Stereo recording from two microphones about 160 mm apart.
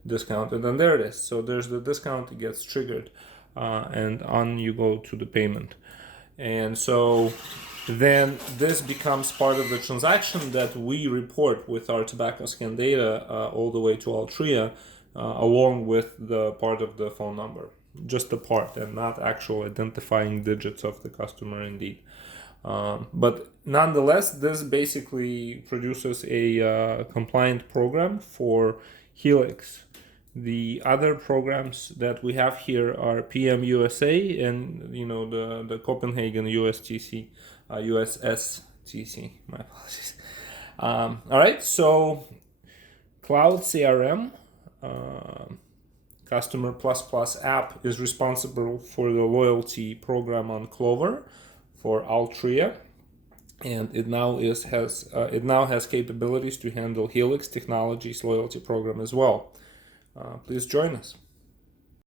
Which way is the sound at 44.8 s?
60° right (ahead or behind).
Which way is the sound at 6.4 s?
40° right (ahead or behind).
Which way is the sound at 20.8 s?
45° right (ahead or behind).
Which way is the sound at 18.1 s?
50° right (ahead or behind).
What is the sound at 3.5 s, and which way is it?
Speech, 50° right (ahead or behind).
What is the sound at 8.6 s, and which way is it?
Speech, 30° right (ahead or behind).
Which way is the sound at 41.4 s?
30° right (ahead or behind).